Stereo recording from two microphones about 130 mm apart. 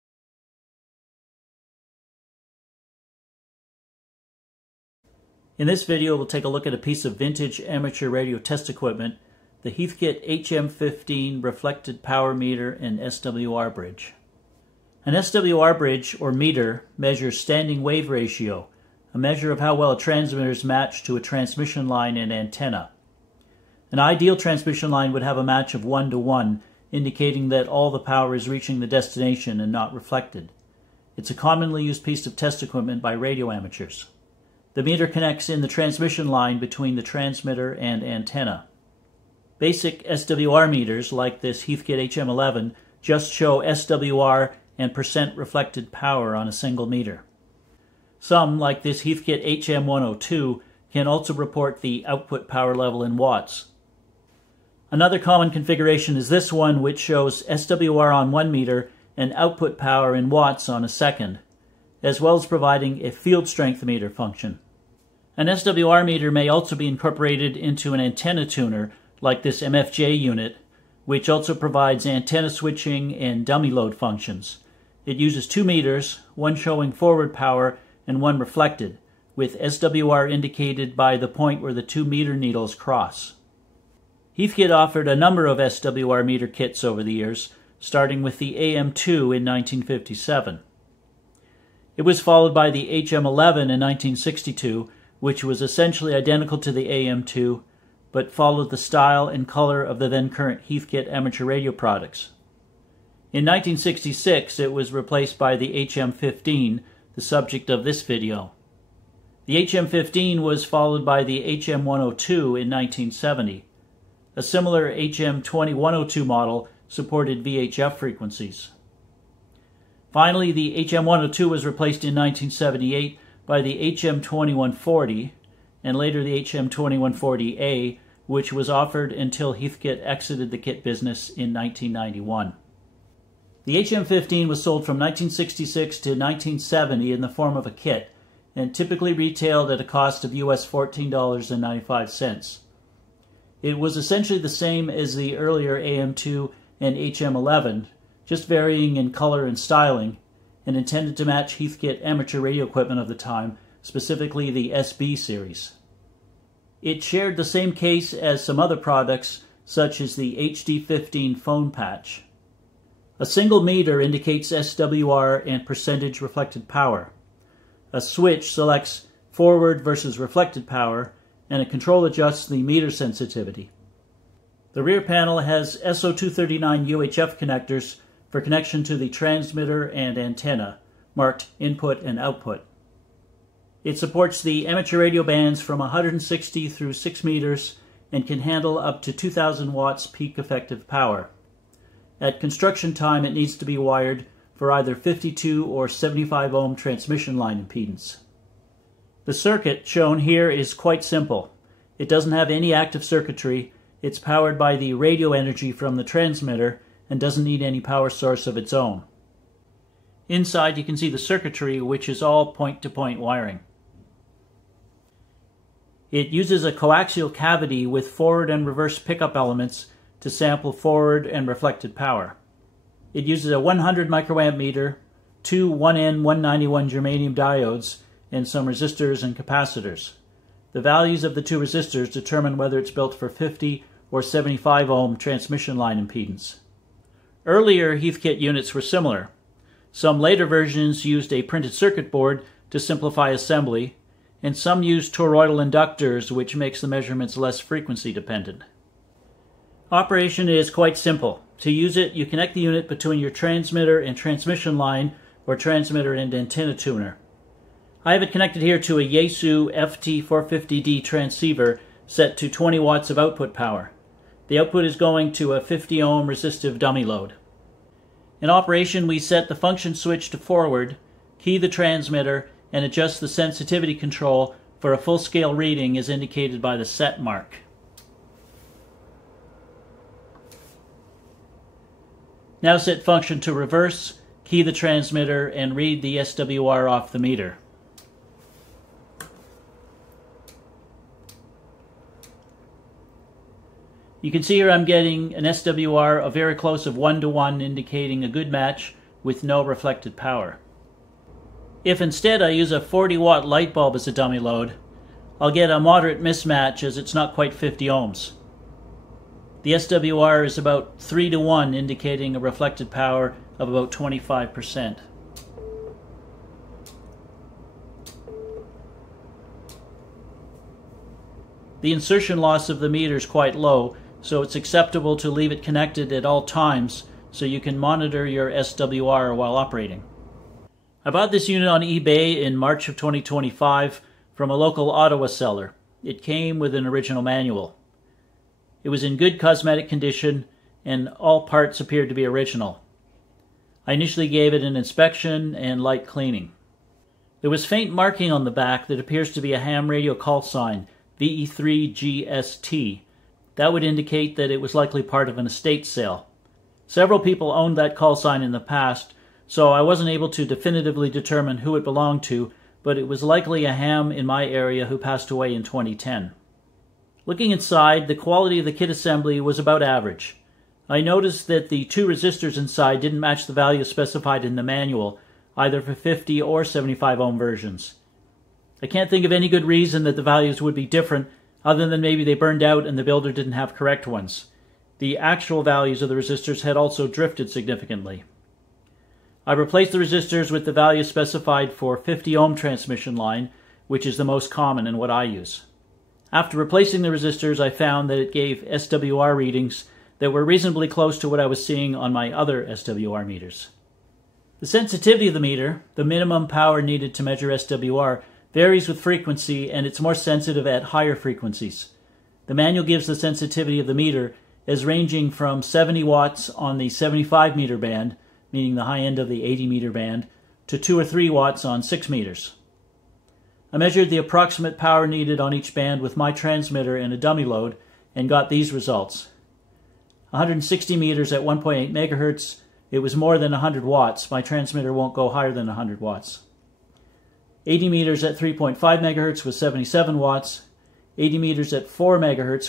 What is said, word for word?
In this video, we'll take a look at a piece of vintage amateur radio test equipment, the Heathkit H M fifteen Reflected Power Meter and S W R Bridge. An S W R bridge, or meter, measures standing wave ratio, a measure of how well a transmitter is matched to a transmission line and antenna. An ideal transmission line would have a match of one to one, indicating that all the power is reaching the destination and not reflected. It's a commonly used piece of test equipment by radio amateurs. The meter connects in the transmission line between the transmitter and antenna. Basic S W R meters, like this Heathkit H M eleven, just show S W R and percent reflected power on a single meter. Some, like this Heathkit H M one oh two, can also report the output power level in watts. Another common configuration is this one, which shows S W R on one meter and output power in watts on a second, as well as providing a field strength meter function. An S W R meter may also be incorporated into an antenna tuner, like this M F J unit, which also provides antenna switching and dummy load functions. It uses two meters, one showing forward power and one reflected, with S W R indicated by the point where the two meter needles cross. Heathkit offered a number of S W R meter kits over the years, starting with the A M two in nineteen fifty-seven. It was followed by the H M eleven in nineteen sixty-two, which was essentially identical to the A M two, but followed the style and color of the then-current Heathkit amateur radio products. In nineteen sixty-six, it was replaced by the H M fifteen, the subject of this video. The H M fifteen was followed by the H M one oh two in nineteen seventy. A similar H M twenty-one oh two model supported V H F frequencies. Finally, the H M one oh two was replaced in nineteen seventy-eight by the H M twenty-one forty, and later the H M twenty-one forty A, which was offered until Heathkit exited the kit business in nineteen ninety-one. The H M fifteen was sold from nineteen sixty-six to nineteen seventy in the form of a kit, and typically retailed at a cost of U S fourteen dollars and ninety-five cents. It was essentially the same as the earlier A M two and H M eleven, just varying in color and styling, and intended to match Heathkit amateur radio equipment of the time, specifically the S B series. It shared the same case as some other products, such as the H D fifteen phone patch. A single meter indicates S W R and percentage reflected power. A switch selects forward versus reflected power, and a control adjusts the meter sensitivity. The rear panel has S O two thirty-nine U H F connectors for connection to the transmitter and antenna, marked input and output. It supports the amateur radio bands from one hundred sixty through six meters and can handle up to two thousand watts peak effective power. At construction time, it needs to be wired for either fifty-two or seventy-five ohm transmission line impedance. The circuit shown here is quite simple. It doesn't have any active circuitry, it's powered by the radio energy from the transmitter, and doesn't need any power source of its own. Inside you can see the circuitry, which is all point-to-point wiring. It uses a coaxial cavity with forward and reverse pickup elements to sample forward and reflected power. It uses a one hundred microamp meter, two one N one ninety-one germanium diodes, and some resistors and capacitors. The values of the two resistors determine whether it's built for fifty or seventy-five ohm transmission line impedance. Earlier Heathkit units were similar. Some later versions used a printed circuit board to simplify assembly, and some used toroidal inductors, which makes the measurements less frequency dependent. Operation is quite simple. To use it, you connect the unit between your transmitter and transmission line, or transmitter and antenna tuner. I have it connected here to a Yaesu F T four fifty D transceiver set to twenty watts of output power. The output is going to a fifty ohm resistive dummy load. In operation, we set the function switch to forward, key the transmitter, and adjust the sensitivity control for a full-scale reading as indicated by the set mark. Now set function to reverse, key the transmitter, and read the S W R off the meter. You can see here I'm getting an S W R of very close of one to one, indicating a good match with no reflected power. If instead I use a forty watt light bulb as a dummy load, I'll get a moderate mismatch as it's not quite fifty ohms. The S W R is about three to one, indicating a reflected power of about twenty-five percent. The insertion loss of the meter is quite low, so it's acceptable to leave it connected at all times so you can monitor your S W R while operating. I bought this unit on eBay in March of twenty twenty-five from a local Ottawa seller. It came with an original manual. It was in good cosmetic condition and all parts appeared to be original. I initially gave it an inspection and light cleaning. There was faint marking on the back that appears to be a ham radio call sign, V E three G S T. That would indicate that it was likely part of an estate sale. Several people owned that call sign in the past, so I wasn't able to definitively determine who it belonged to, but it was likely a ham in my area who passed away in twenty ten. Looking inside, the quality of the kit assembly was about average. I noticed that the two resistors inside didn't match the value specified in the manual, either for fifty or seventy-five ohm versions. I can't think of any good reason that the values would be different, other than maybe they burned out and the builder didn't have correct ones. The actual values of the resistors had also drifted significantly. I replaced the resistors with the value specified for fifty ohm transmission line, which is the most common and what I use. After replacing the resistors, I found that it gave S W R readings that were reasonably close to what I was seeing on my other S W R meters. The sensitivity of the meter, the minimum power needed to measure S W R, varies with frequency, and it's more sensitive at higher frequencies. The manual gives the sensitivity of the meter as ranging from seventy watts on the seventy-five meter band, meaning the high end of the eighty meter band, to two or three watts on six meters. I measured the approximate power needed on each band with my transmitter and a dummy load and got these results. one hundred sixty meters at one point eight megahertz, it was more than one hundred watts. My transmitter won't go higher than one hundred watts. eighty meters at three point five megahertz was seventy-seven watts. eighty meters at four megahertz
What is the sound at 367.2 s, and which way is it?
Speech, 15° left (ahead or behind).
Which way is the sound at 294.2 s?
10° right (ahead or behind).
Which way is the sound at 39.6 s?
20° left (ahead or behind).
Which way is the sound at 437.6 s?
20° left (ahead or behind).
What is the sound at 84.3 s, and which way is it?
Speech, 10° left (ahead or behind).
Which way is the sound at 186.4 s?
20° left (ahead or behind).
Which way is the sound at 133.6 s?
25° left (ahead or behind).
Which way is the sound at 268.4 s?
5° right (ahead or behind).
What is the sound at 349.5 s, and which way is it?
Speech, 10° left (ahead or behind).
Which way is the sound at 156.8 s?
20° left (ahead or behind).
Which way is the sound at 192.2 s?
20° left (ahead or behind).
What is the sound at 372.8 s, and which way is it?
Speech, 15° left (ahead or behind).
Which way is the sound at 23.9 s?
20° left (ahead or behind).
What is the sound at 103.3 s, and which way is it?
Speech, 15° left (ahead or behind).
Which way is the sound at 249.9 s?
15° left (ahead or behind).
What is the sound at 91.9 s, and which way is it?
Speech, 15° left (ahead or behind).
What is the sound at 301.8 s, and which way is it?
Speech, centre (ahead or behind).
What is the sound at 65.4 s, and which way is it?
Speech, 10° left (ahead or behind).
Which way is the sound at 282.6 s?
10° right (ahead or behind).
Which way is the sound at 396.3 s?
15° left (ahead or behind).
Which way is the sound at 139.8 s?
25° left (ahead or behind).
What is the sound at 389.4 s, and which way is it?
Speech, 10° left (ahead or behind).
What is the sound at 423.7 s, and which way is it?
Speech, 20° left (ahead or behind).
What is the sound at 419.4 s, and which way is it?
Speech, 20° left (ahead or behind).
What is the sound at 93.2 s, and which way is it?
Speech, 15° left (ahead or behind).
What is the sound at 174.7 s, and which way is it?
A man's voice, 20° left (ahead or behind).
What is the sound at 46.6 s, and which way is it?
Speech, 20° left (ahead or behind).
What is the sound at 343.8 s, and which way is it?
Speech, 10° left (ahead or behind).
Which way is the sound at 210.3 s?
5° left (ahead or behind).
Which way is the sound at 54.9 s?
15° left (ahead or behind).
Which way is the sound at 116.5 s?
15° left (ahead or behind).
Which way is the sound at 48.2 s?
15° left (ahead or behind).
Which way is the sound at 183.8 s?
20° left (ahead or behind).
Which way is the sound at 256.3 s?
15° left (ahead or behind).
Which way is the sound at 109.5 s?
15° left (ahead or behind).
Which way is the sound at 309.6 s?
Centre (ahead or behind).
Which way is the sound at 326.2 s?
Centre (ahead or behind).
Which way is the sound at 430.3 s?
25° left (ahead or behind).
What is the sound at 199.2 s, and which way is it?
Speech, 20° left (ahead or behind).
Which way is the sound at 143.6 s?
25° left (ahead or behind).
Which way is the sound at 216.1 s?
15° left (ahead or behind).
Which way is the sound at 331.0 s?
Centre (ahead or behind).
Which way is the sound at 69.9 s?
10° left (ahead or behind).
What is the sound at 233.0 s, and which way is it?
Speech, 25° left (ahead or behind).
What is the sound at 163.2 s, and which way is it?
A man's voice, 30° left (ahead or behind).